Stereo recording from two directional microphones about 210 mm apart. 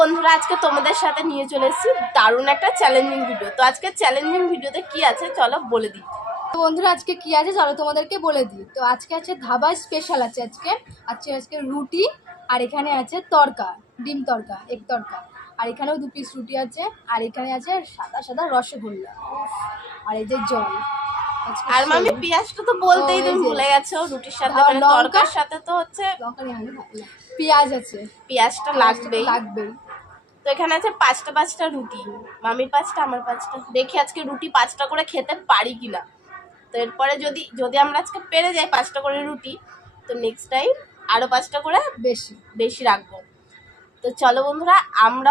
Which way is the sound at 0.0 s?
5° right (ahead or behind).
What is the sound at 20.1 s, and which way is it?
A woman's voice, 25° left (ahead or behind).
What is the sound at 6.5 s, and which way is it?
A woman's voice, 20° left (ahead or behind).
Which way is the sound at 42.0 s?
20° left (ahead or behind).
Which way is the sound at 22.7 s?
Centre (ahead or behind).